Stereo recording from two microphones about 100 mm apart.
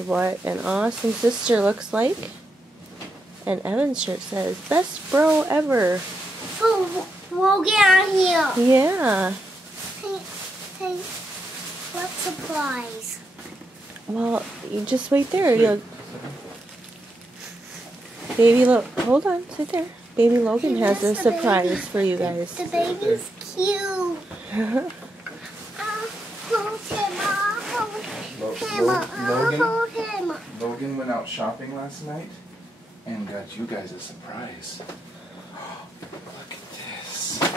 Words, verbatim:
What an awesome sister looks like. And Evan's shirt says, best bro ever. Oh, we'll get out here. Yeah. Hey, hey, what surprise? Well, you just wait there. You'll... Baby Lo- hold on, sit there. Baby Logan hey, has a surprise baby. for you guys. The, the baby's cute. uh, hold him, I'll hold him, I'll hold him. Logan went out shopping last night and got you guys a surprise.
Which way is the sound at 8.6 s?
25° right (ahead or behind).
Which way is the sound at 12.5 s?
10° right (ahead or behind).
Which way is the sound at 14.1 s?
15° right (ahead or behind).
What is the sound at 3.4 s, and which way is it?
Speech, 15° right (ahead or behind).